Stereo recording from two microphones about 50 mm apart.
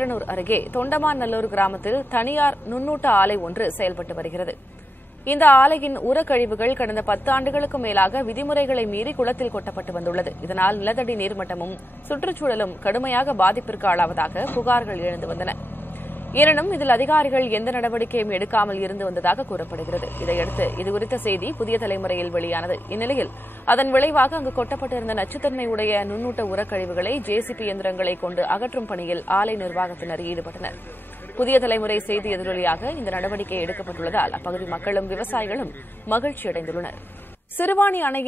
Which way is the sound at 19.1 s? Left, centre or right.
Left.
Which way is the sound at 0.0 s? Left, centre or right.
Left.